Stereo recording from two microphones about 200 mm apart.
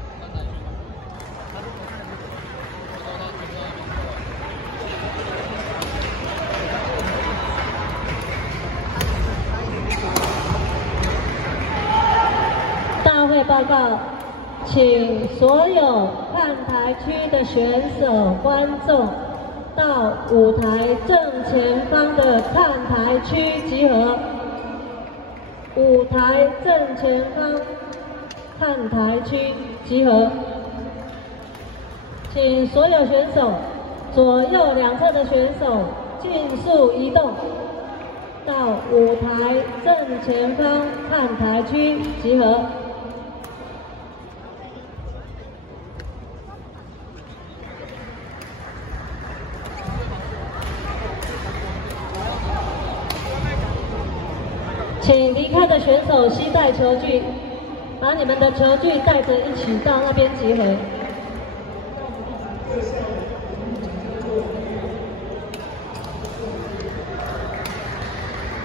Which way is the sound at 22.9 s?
25° left (ahead or behind).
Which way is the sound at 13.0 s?
25° left (ahead or behind).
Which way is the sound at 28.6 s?
25° left (ahead or behind).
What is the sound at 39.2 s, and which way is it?
A woman's voice, 25° left (ahead or behind).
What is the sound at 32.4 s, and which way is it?
A woman's voice, 25° left (ahead or behind).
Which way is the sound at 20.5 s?
25° left (ahead or behind).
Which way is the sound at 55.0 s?
25° left (ahead or behind).